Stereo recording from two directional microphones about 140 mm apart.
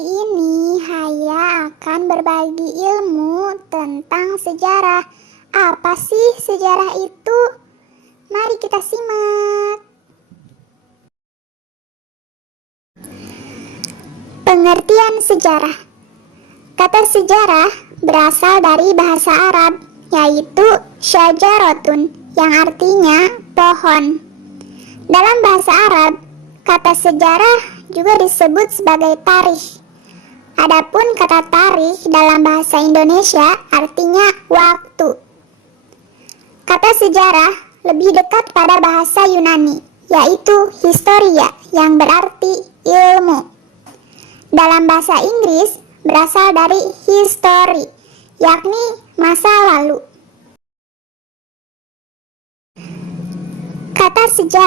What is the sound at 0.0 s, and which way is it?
Child singing, 45° right (ahead or behind).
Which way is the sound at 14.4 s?
40° right (ahead or behind).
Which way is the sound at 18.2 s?
40° right (ahead or behind).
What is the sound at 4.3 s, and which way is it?
Child singing, 40° right (ahead or behind).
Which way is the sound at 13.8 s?
45° right (ahead or behind).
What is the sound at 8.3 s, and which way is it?
A child's voice, 45° right (ahead or behind).